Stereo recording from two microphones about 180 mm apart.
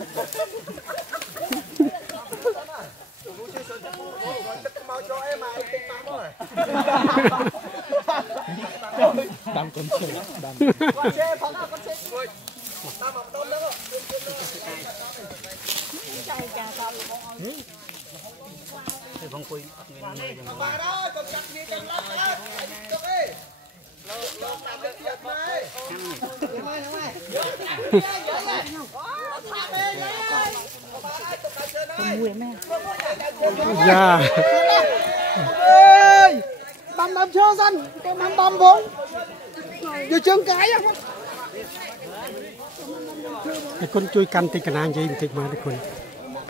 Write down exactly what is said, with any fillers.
Mau cho em mà anh tính mắm rồi. Đam con chê, đam. Con chê, phóng nào con chê. Ta mọc đôn nữa. Chạy cả sao được con ơi. Thì phong quy. Bà đó, con chặt gì cầm lắm đó. Chụp đi. Lô, lô, làm cái việc này. Đúng rồi, đúng rồi. Dạ. Ơi, băm băm cho dân, cái băm băm vốn, vừa trương cái á. Cái con chui canh thì cái nào vậy thì mà được con.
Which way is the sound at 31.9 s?
40° right (ahead or behind).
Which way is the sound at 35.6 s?
10° left (ahead or behind).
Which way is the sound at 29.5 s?
25° right (ahead or behind).